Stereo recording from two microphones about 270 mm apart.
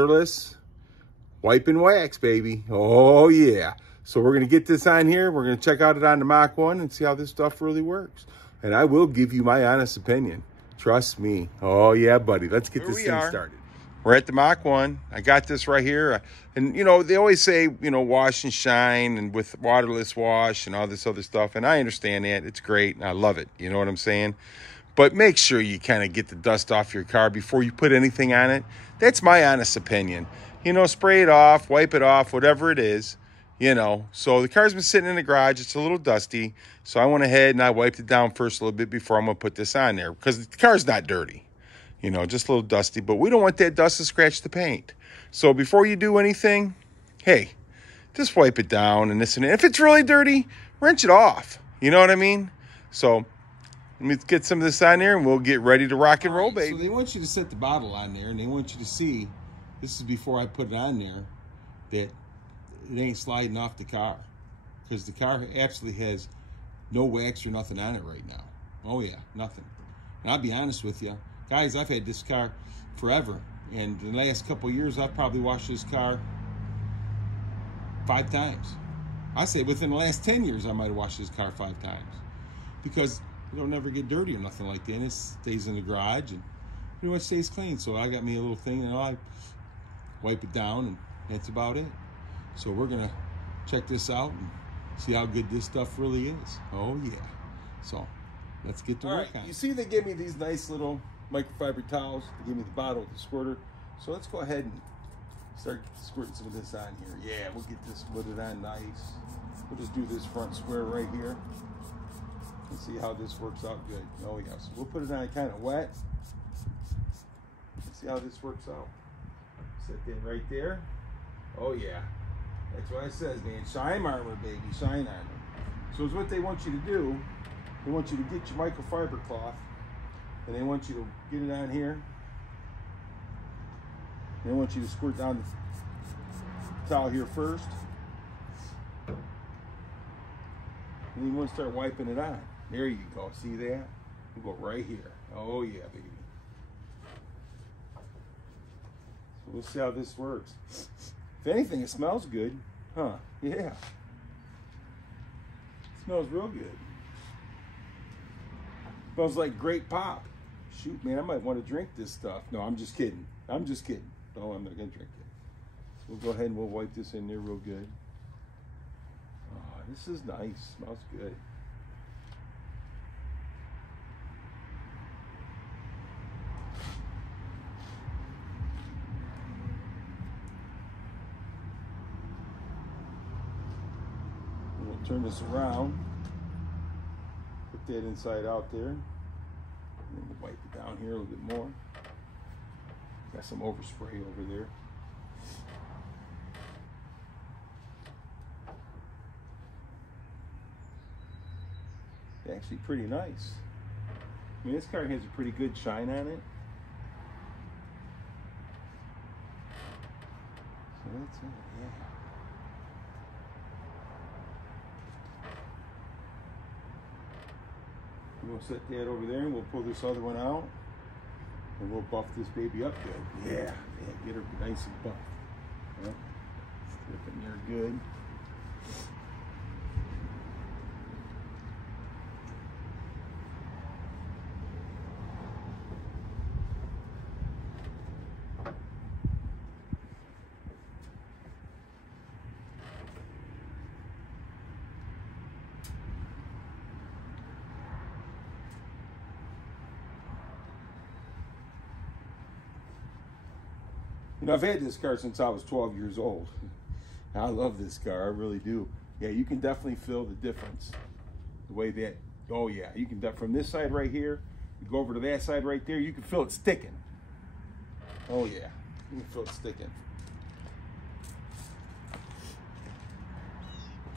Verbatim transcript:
Wipe and wax, baby. Oh, yeah. So we're going to get this on here. We're going to check out it on the Mach one and see how this stuff really works. And I will give you my honest opinion. Trust me. Oh, yeah, buddy. Let's get this thing started. We're at the Mach one. I got this right here. And, you know, they always say, you know, wash and shine and with waterless wash and all this other stuff. And I understand that. It's great. And I love it. You know what I'm saying? But make sure you kind of get the dust off your car before you put anything on it. That's my honest opinion. You know, spray it off, wipe it off, whatever it is. You know, so the car's been sitting in the garage. It's a little dusty. So I went ahead and I wiped it down first a little bit before I'm going to put this on there. Because the car's not dirty. You know, just a little dusty. But we don't want that dust to scratch the paint. So before you do anything, hey, just wipe it down and this and that. If it's really dirty, wrench it off. You know what I mean? So let me get some of this on there and we'll get ready to rock and roll, right, baby. So they want you to set the bottle on there and they want you to see, this is before I put it on there, that it ain't sliding off the car. Because the car absolutely has no wax or nothing on it right now. Oh yeah, nothing. And I'll be honest with you, guys, I've had this car forever. And in the last couple of years, I've probably washed this car five times. I say within the last ten years, I might have washed this car five times. Because it'll never get dirty or nothing like that. And it stays in the garage and pretty much stays clean. So I got me a little thing and I wipe it down and that's about it. So we're gonna check this out and see how good this stuff really is. Oh yeah. So let's get to work on it. You see they give me these nice little microfiber towels. They give me the bottle with the squirter. So let's go ahead and start squirting some of this on here. Yeah, we'll get this squirted on nice. We'll just do this front square right here and see how this works out good. Oh yeah, so we'll put it on kind of wet and see how this works out. Set that right there. Oh yeah. That's what it says, man. Shine armor, baby. Shine armor. So it's what they want you to do. They want you to get your microfiber cloth and they want you to get it on here. They want you to squirt down the towel here first. And you want to start wiping it on. There you go. See that? We'll go right here. Oh yeah, baby. So we'll see how this works. If anything, it smells good. Huh? Yeah. It smells real good. It smells like grape pop. Shoot, man, I might want to drink this stuff. No, I'm just kidding. I'm just kidding. No, I'm not going to drink it. We'll go ahead and we'll wipe this in there real good. Oh, this is nice. Smells good. Turn this around, put that inside out there, and then we'll wipe it down here a little bit more. Got some overspray over there. It's actually pretty nice. I mean, this car has a pretty good shine on it. So that's it, yeah. We'll set that over there and we'll pull this other one out and we'll buff this baby up good. Yeah, yeah, get her nice and buff. Yep. Strip in there good. You know, I've had this car since I was twelve years old. I love this car, I really do. Yeah, you can definitely feel the difference. The way that, oh yeah, you can, from this side right here, you go over to that side right there, you can feel it sticking. Oh yeah, you can feel it sticking.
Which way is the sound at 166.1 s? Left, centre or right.
Centre.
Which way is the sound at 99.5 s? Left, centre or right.
Centre.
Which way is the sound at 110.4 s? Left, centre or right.
Centre.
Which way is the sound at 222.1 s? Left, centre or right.
Centre.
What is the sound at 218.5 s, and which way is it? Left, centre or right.
Speech, centre.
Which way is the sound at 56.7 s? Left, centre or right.
Right.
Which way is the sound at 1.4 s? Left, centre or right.
Centre.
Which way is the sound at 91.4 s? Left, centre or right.
Right.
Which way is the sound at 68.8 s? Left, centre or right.
Right.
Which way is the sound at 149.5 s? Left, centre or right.
Centre.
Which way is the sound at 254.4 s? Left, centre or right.
Centre.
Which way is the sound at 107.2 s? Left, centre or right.
Centre.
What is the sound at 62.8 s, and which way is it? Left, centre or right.
Speech, right.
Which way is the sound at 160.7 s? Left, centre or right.
Centre.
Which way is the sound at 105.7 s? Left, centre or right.
Centre.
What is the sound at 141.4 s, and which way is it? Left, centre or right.
Speech, centre.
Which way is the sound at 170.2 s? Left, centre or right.
Centre.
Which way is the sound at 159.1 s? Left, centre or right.
Centre.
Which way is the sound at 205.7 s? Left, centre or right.
Centre.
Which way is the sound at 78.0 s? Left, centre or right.
Right.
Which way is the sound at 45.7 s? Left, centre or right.
Centre.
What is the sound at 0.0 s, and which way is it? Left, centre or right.
Speech, centre.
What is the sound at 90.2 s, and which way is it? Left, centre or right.
Speech, right.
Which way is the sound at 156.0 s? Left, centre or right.
Centre.